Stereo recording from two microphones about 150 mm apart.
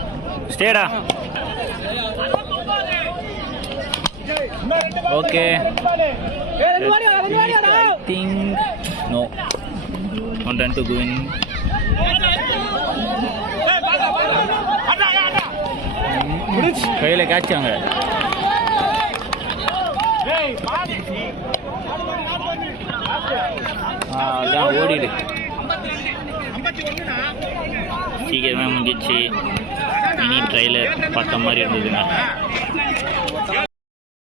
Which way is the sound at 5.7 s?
40° right (ahead or behind).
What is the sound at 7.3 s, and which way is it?
Speech, 60° right (ahead or behind).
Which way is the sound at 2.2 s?
45° right (ahead or behind).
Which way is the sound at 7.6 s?
35° right (ahead or behind).